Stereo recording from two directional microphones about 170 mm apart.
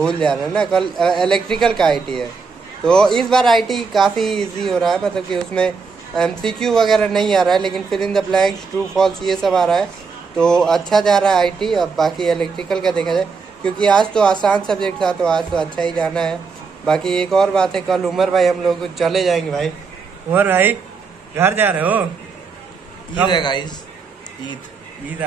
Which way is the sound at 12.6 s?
5° left (ahead or behind).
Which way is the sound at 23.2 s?
25° left (ahead or behind).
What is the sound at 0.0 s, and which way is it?
Speech, 5° left (ahead or behind).